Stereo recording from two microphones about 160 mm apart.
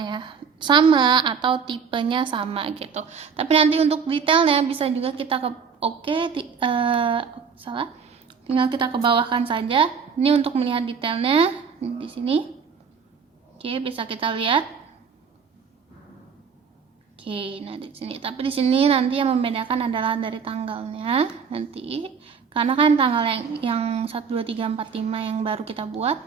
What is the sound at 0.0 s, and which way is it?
A woman's voice, 30° right (ahead or behind).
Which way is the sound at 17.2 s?
35° right (ahead or behind).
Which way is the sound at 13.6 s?
35° right (ahead or behind).